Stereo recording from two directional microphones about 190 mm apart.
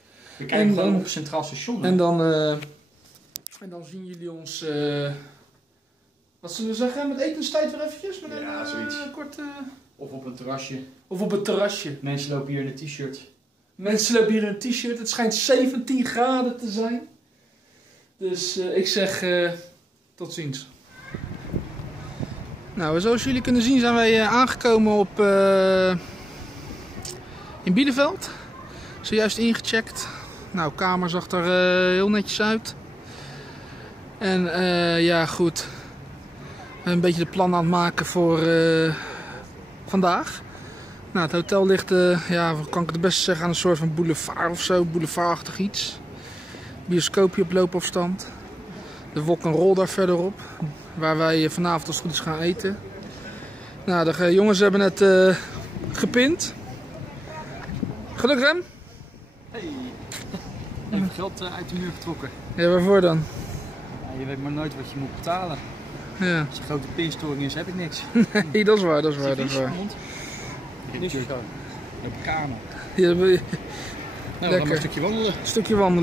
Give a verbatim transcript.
We kijken en, gewoon op Centraal Station. En dan, uh, en dan zien jullie ons... Uh, wat zullen we zeggen? Met etenstijd weer eventjes? Met ja, een, zoiets. Uh, kort, uh, of op een terrasje. Of op een terrasje. Mensen lopen hier in een t-shirt. Mensen lopen hier in een t-shirt. Het schijnt zeventien graden te zijn. Dus uh, ik zeg uh, tot ziens. Nou, zoals jullie kunnen zien zijn wij uh, aangekomen op, uh, in Bielefeld. Zojuist ingecheckt. Nou, kamer zag er uh, heel netjes uit. En uh, ja, goed. Een beetje de plan aan het maken voor uh, vandaag. Nou, het hotel ligt, uh, ja, kan ik het beste zeggen, aan een soort van boulevard of zo. Boulevardachtig iets. Bioscoopje op loopafstand. De wok en roll daar verderop. Waar wij vanavond als het goed is gaan eten. Nou, de jongens hebben net uh, gepint. Geluk, Rem. Hey. Even geld uh, uit de muur getrokken. Ja, waarvoor dan? Ja, je weet maar nooit wat je moet betalen. Ja. Als er een grote pinstoring is, heb ik niks. Nee, dat is waar, dat is waar. Dat is waar. Dus gewoon. Op de kamer. Ja, nou, we gaan een stukje wandelen. Een stukje wandelen.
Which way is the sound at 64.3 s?
15° right (ahead or behind).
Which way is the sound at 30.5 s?
15° right (ahead or behind).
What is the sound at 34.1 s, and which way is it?
Speech, centre (ahead or behind).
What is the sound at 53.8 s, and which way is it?
Speech, centre (ahead or behind).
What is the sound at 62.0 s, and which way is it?
Speech, 10° right (ahead or behind).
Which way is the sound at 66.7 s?
20° right (ahead or behind).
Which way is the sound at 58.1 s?
5° right (ahead or behind).